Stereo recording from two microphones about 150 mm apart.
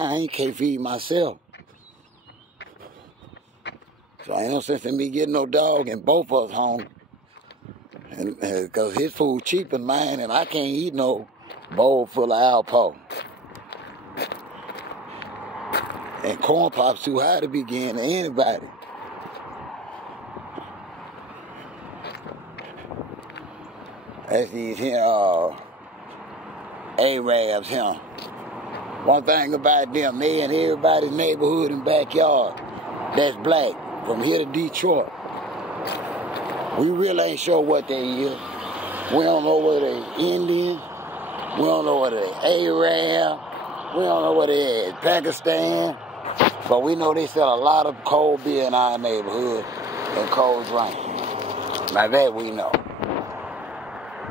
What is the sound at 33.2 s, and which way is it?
Speech, 35° right (ahead or behind).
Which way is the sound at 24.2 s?
50° right (ahead or behind).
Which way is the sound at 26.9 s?
45° right (ahead or behind).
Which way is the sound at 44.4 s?
30° right (ahead or behind).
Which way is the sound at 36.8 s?
45° right (ahead or behind).